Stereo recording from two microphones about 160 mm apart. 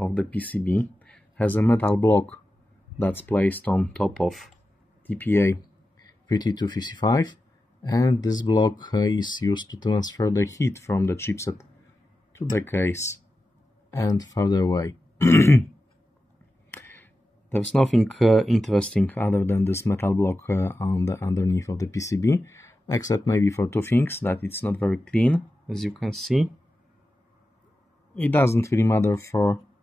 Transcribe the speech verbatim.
of the P C B has a metal block that's placed on top of T P A thirty-two fifty-five, and this block uh, is used to transfer the heat from the chipset to the case and further away. There's nothing uh, interesting other than this metal block uh, on the underneath of the P C B, except maybe for two things: that it's not very clean, as you can see. It doesn't really matter for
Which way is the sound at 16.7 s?
10° left (ahead or behind).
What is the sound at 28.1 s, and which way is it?
Speech, 10° left (ahead or behind).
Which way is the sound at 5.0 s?
10° left (ahead or behind).